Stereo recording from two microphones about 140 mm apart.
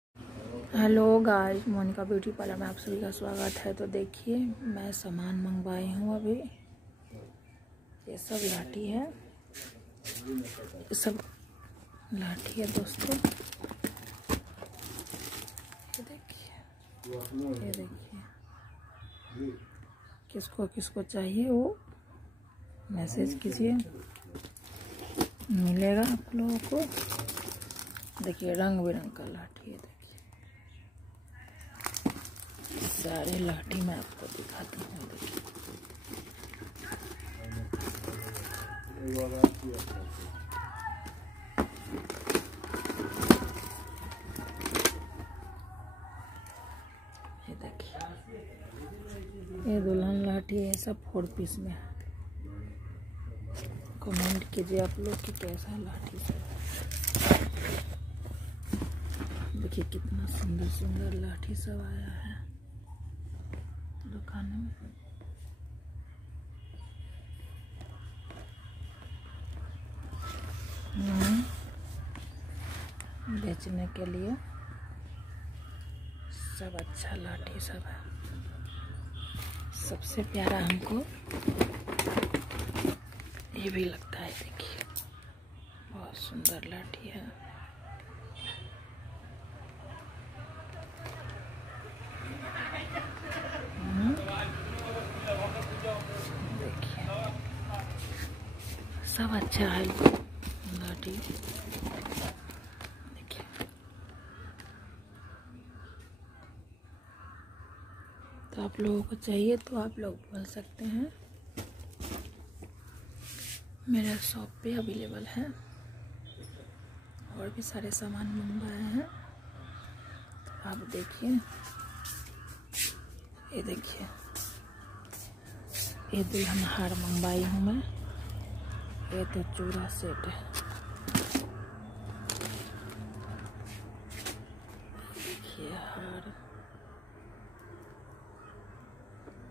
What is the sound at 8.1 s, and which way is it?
A woman's voice, 10° left (ahead or behind).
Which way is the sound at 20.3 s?
15° left (ahead or behind).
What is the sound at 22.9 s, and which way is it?
A man's voice, 20° left (ahead or behind).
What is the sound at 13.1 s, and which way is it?
Crumpling, 60° right (ahead or behind).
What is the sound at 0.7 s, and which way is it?
A woman's voice, 10° left (ahead or behind).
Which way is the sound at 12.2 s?
15° left (ahead or behind).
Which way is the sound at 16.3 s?
25° left (ahead or behind).